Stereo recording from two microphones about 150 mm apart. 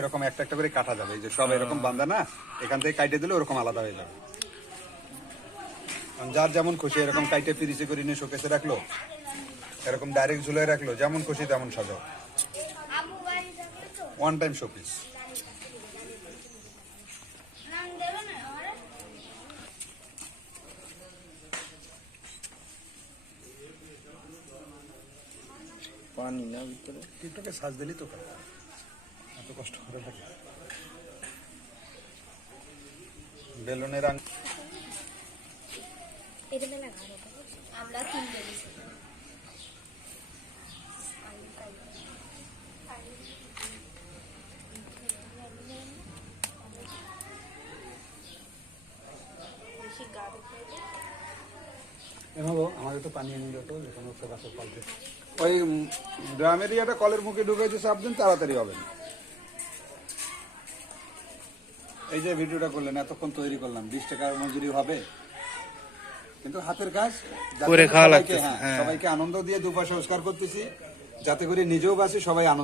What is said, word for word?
এরকম একটা একটা করে কাটা যাবে, এই যে সব এরকম বাঁধা না, এখান থেকে কাটে দিলে ওরকম আলাদা হয়ে যাবে। যার যেমন খুশি এরকম কাইটে ফ্রিজে করে নিয়ে শোকেসে রাখলো, এরকম ডাইরেক্ট ঝুলে রাখলো, যেমন খুশি তেমন সাজাও। One time showpiece. পানি না ভিতরে টিকটকে সাজ দিলি তো এত কষ্ট করে লাগে। বেলুনের রং এখানে লাগা আমরা তিন দিছি। বেশি গাঢ় করে এমনও আমাদের তো পানি এনে দিত যখন ওকে বাসে পাল্টে ওই ড্রামের ইয়াটা কলের মুখে ঢুকাইতে চাপ দিন, তাড়াতাড়ি হবে না। এই যে ভিডিওটা করলেন, এতক্ষণ তৈরি করলাম, বিশ টাকার মজুরি হবে, কিন্তু হাতের কাজ করে খাওয়া লাগছে। হ্যাঁ, সবাইকে আনন্দ দিয়ে দুপাশে সংস্কার করতেছি, যাতে করে নিজেও বাঁচি, সবাই আনন্দ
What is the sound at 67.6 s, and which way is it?
A man's voice, 10° right (ahead or behind).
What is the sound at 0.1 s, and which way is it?
Speech, 10° right (ahead or behind).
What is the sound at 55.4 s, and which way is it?
A man's voice, 35° right (ahead or behind).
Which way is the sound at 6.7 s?
30° right (ahead or behind).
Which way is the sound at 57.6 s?
35° right (ahead or behind).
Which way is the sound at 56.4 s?
20° right (ahead or behind).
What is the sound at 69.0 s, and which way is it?
A man's voice, 40° right (ahead or behind).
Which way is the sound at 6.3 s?
50° right (ahead or behind).